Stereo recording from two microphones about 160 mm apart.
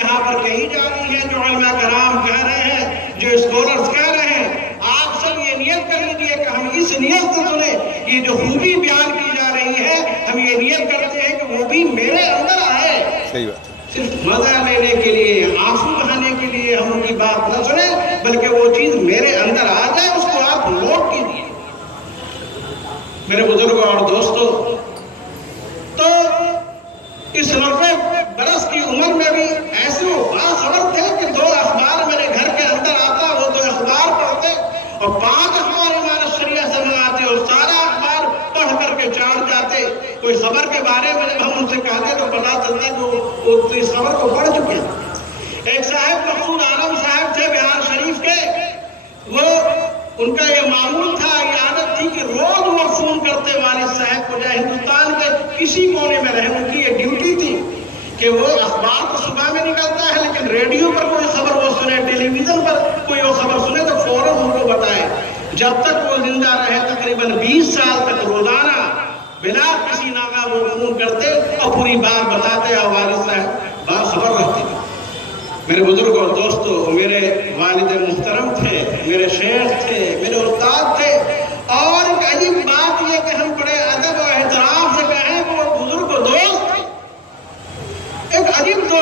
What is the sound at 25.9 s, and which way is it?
Child singing, 65° right (ahead or behind).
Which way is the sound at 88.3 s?
65° right (ahead or behind).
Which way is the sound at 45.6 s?
65° right (ahead or behind).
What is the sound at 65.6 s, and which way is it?
A man's voice, 65° right (ahead or behind).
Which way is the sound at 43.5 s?
65° right (ahead or behind).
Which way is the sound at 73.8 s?
65° right (ahead or behind).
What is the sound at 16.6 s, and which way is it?
Chant, 65° right (ahead or behind).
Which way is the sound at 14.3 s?
65° right (ahead or behind).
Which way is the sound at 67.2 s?
65° right (ahead or behind).